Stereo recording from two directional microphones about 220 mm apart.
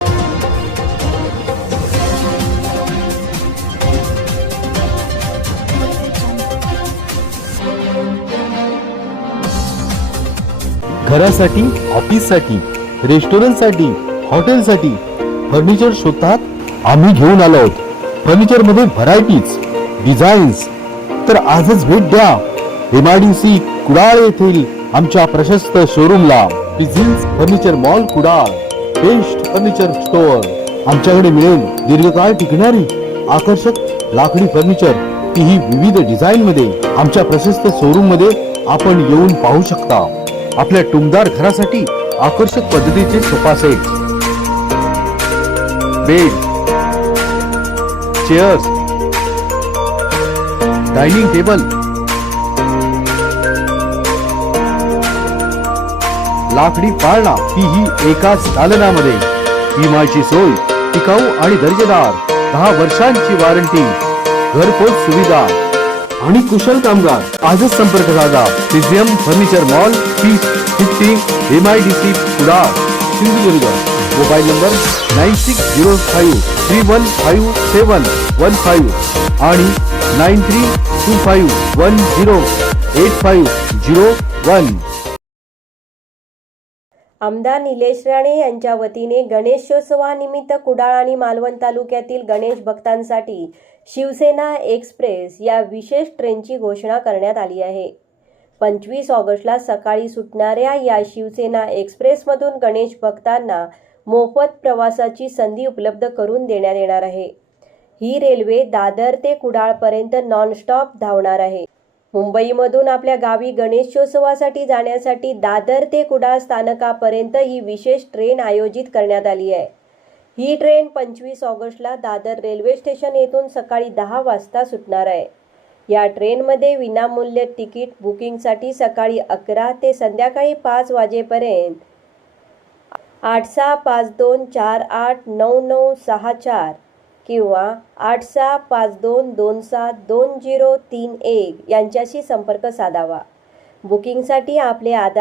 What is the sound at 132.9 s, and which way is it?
A woman's voice, 5° right (ahead or behind).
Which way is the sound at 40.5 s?
Centre (ahead or behind).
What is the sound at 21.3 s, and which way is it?
Speech, 15° left (ahead or behind).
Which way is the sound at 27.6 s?
20° left (ahead or behind).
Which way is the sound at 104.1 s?
5° right (ahead or behind).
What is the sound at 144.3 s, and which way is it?
A woman's voice, centre (ahead or behind).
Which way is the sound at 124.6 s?
5° right (ahead or behind).